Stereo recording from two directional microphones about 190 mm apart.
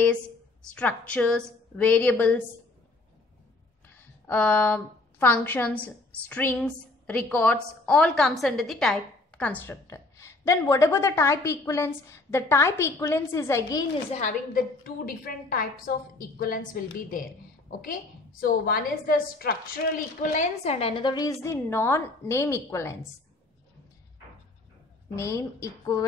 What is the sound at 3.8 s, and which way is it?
A woman's voice, 5° left (ahead or behind).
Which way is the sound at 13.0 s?
15° left (ahead or behind).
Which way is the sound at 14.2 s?
45° left (ahead or behind).